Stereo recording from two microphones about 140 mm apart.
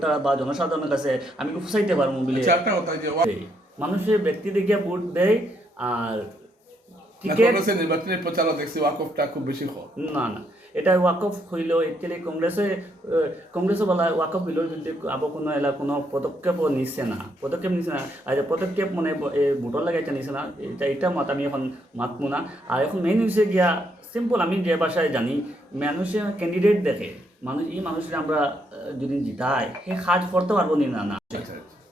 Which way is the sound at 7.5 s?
90° right.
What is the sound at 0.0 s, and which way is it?
A man's voice, 5° right (ahead or behind).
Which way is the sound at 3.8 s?
15° right (ahead or behind).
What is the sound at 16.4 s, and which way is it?
Speech, 15° right (ahead or behind).